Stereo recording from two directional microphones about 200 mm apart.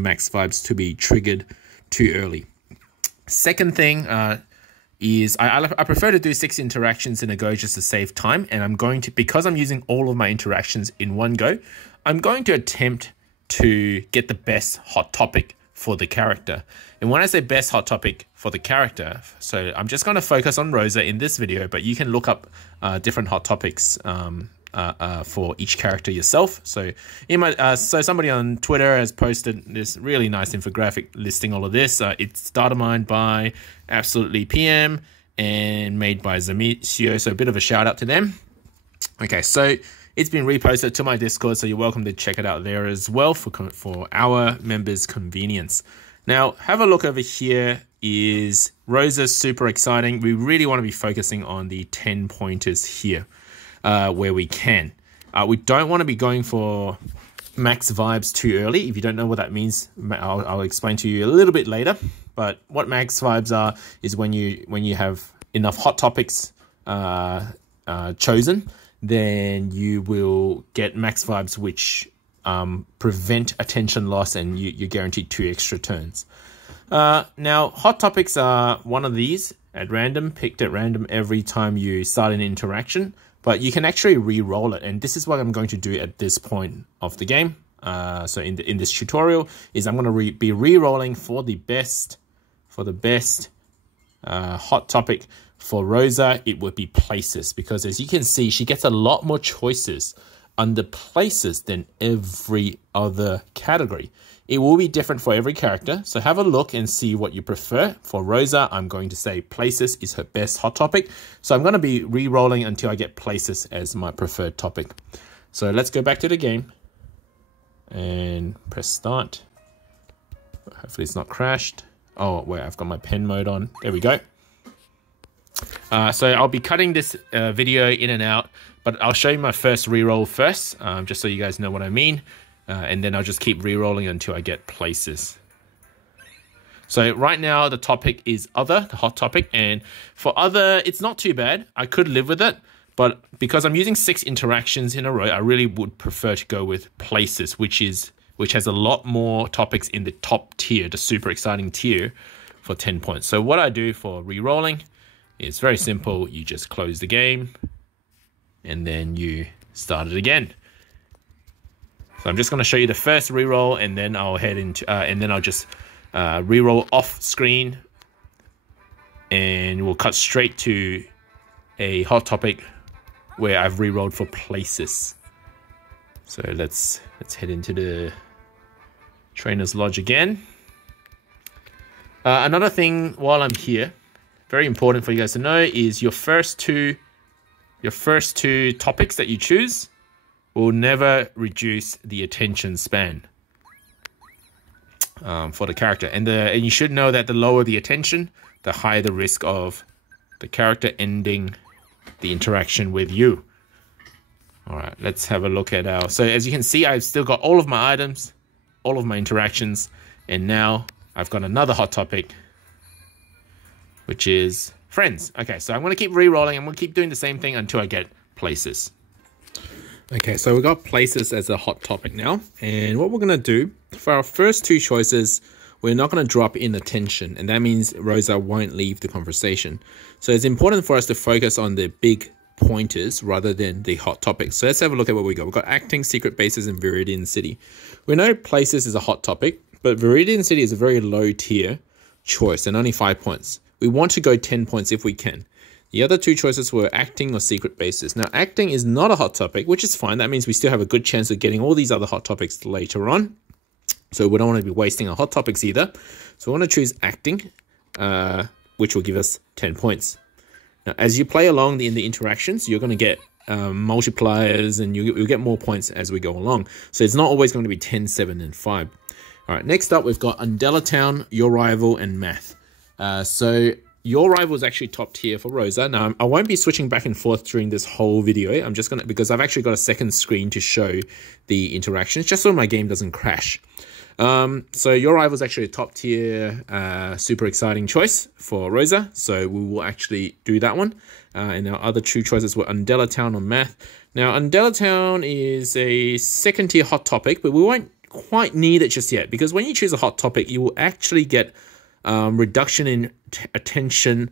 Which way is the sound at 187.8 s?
25° right (ahead or behind).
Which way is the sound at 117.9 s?
30° right (ahead or behind).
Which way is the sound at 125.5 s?
20° right (ahead or behind).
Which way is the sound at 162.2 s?
15° right (ahead or behind).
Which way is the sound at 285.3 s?
5° right (ahead or behind).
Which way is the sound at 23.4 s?
20° right (ahead or behind).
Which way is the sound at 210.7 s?
20° right (ahead or behind).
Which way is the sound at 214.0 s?
20° right (ahead or behind).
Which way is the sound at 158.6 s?
10° right (ahead or behind).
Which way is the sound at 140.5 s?
15° right (ahead or behind).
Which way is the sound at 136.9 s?
20° right (ahead or behind).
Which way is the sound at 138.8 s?
25° right (ahead or behind).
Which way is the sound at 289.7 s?
10° right (ahead or behind).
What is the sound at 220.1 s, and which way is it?
Speech, 25° right (ahead or behind).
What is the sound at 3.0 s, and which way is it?
Speech, 35° right (ahead or behind).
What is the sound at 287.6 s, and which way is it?
Speech, 15° right (ahead or behind).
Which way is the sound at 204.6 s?
Centre (ahead or behind).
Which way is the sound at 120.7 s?
20° right (ahead or behind).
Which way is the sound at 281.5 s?
20° right (ahead or behind).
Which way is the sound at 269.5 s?
20° right (ahead or behind).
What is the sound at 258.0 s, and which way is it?
Speech, 25° right (ahead or behind).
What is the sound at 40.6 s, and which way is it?
Speech, 35° right (ahead or behind).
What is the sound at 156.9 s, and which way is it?
Speech, 30° right (ahead or behind).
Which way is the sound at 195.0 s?
20° right (ahead or behind).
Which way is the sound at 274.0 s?
35° right (ahead or behind).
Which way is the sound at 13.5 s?
30° right (ahead or behind).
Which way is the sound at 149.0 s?
10° right (ahead or behind).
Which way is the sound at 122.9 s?
20° right (ahead or behind).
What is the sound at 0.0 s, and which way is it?
Speech, 25° right (ahead or behind).